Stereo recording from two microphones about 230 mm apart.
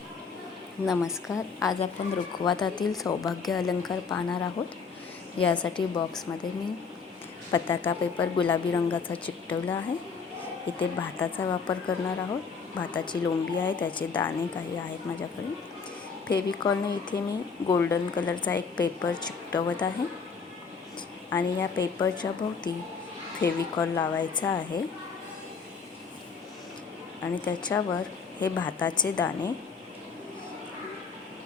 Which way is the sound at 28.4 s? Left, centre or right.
Centre.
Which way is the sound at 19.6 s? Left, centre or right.
Centre.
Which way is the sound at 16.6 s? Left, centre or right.
Centre.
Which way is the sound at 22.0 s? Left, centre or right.
Centre.